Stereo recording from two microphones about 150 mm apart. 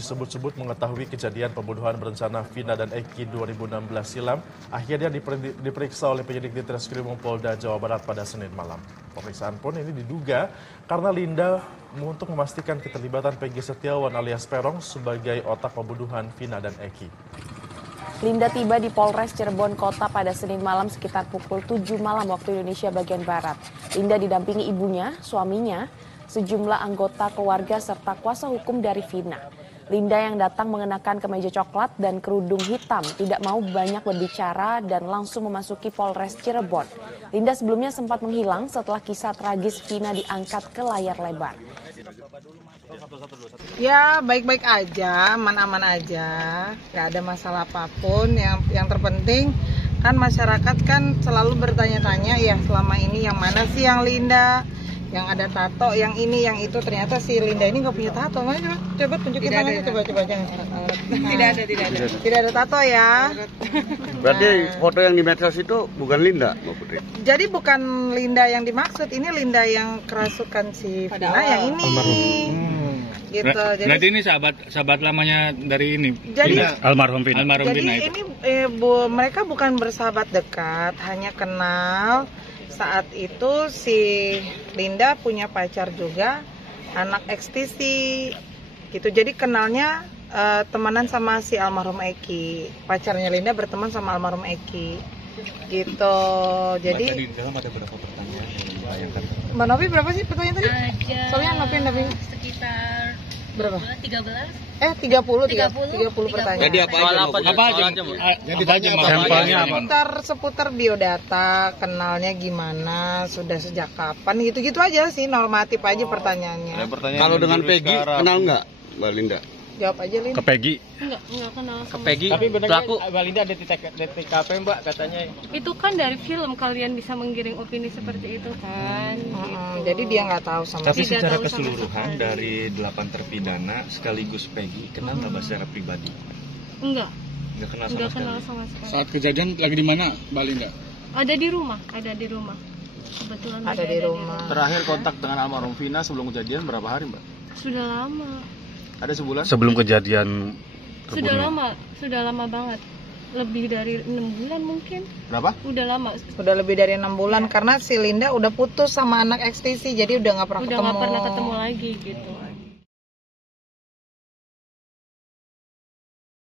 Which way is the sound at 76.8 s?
50° right (ahead or behind).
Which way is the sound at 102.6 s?
90° right.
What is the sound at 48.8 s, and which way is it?
A woman's voice, 25° right (ahead or behind).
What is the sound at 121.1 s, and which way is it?
Speech, 40° right (ahead or behind).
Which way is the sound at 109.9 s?
20° right (ahead or behind).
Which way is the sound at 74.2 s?
90° right.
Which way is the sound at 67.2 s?
25° right (ahead or behind).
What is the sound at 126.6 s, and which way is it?
Speech, 50° right (ahead or behind).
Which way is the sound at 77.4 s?
90° right.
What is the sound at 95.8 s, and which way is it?
Speech, 20° right (ahead or behind).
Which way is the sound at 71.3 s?
20° right (ahead or behind).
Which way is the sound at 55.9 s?
20° right (ahead or behind).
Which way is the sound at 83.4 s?
Centre (ahead or behind).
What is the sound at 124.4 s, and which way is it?
Speech, 40° left (ahead or behind).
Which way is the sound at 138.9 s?
90° right.